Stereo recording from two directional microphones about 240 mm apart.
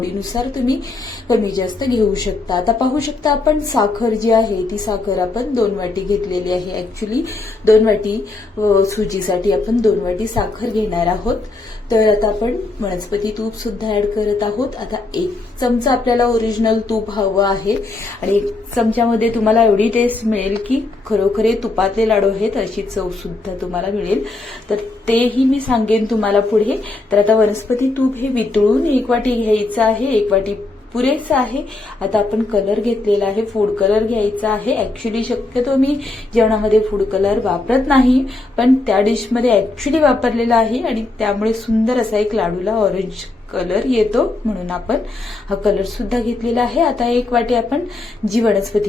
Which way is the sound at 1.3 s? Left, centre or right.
Centre.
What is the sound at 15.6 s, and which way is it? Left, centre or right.
A woman's voice, centre.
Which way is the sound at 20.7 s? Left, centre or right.
Centre.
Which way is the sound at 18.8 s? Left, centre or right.
Centre.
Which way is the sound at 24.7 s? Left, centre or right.
Centre.